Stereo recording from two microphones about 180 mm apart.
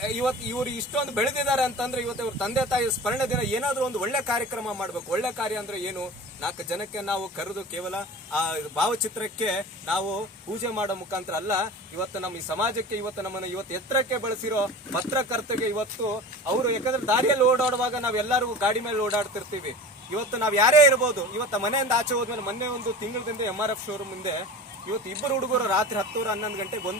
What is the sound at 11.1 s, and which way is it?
Speech, 15° right (ahead or behind).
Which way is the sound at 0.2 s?
Centre (ahead or behind).